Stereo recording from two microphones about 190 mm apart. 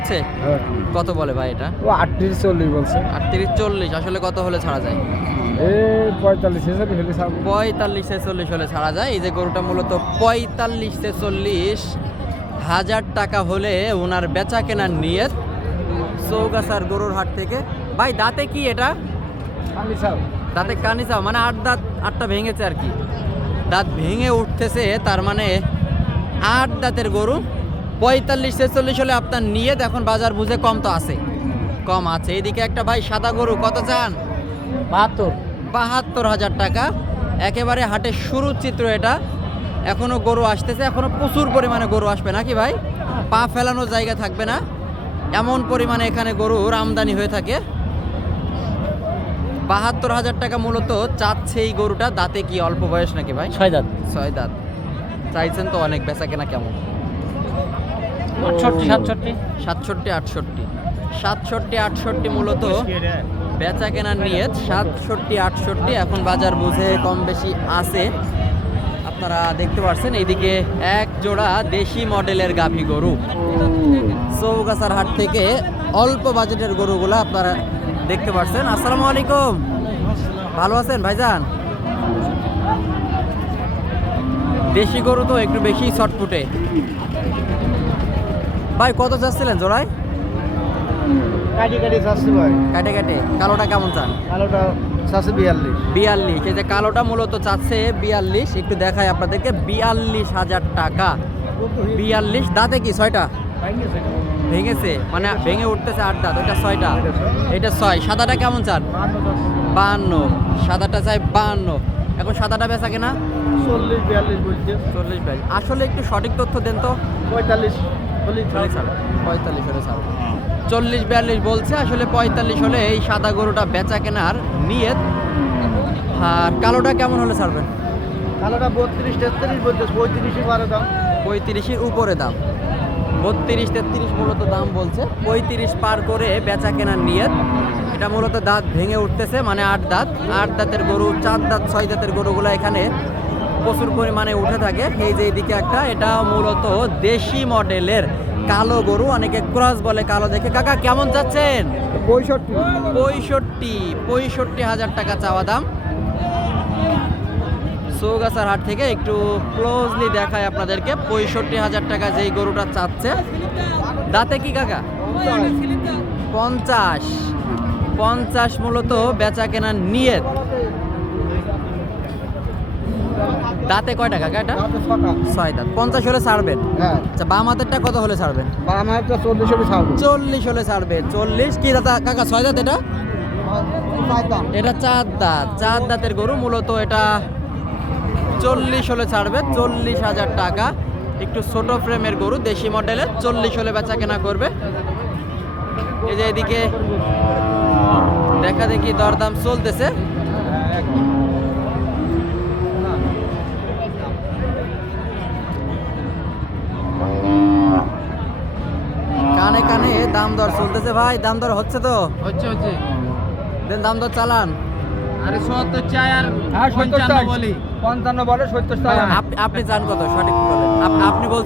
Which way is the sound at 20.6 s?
10° right (ahead or behind).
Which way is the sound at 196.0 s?
Centre (ahead or behind).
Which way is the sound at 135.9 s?
10° left (ahead or behind).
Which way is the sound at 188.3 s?
Centre (ahead or behind).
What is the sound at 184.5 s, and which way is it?
Speech, 30° left (ahead or behind).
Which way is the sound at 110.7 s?
Centre (ahead or behind).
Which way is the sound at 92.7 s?
15° left (ahead or behind).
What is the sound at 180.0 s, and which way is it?
Speech, 20° left (ahead or behind).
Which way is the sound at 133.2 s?
5° left (ahead or behind).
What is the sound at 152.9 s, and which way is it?
Speech, centre (ahead or behind).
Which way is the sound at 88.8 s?
15° left (ahead or behind).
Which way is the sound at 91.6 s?
5° left (ahead or behind).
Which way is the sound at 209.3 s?
20° left (ahead or behind).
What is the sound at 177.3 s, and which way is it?
Speech, 20° left (ahead or behind).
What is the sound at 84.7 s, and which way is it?
Speech, 10° left (ahead or behind).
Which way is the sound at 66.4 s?
10° left (ahead or behind).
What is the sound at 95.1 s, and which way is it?
Speech, centre (ahead or behind).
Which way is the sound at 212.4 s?
Centre (ahead or behind).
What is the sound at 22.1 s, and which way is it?
Speech, 10° right (ahead or behind).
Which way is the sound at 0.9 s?
5° left (ahead or behind).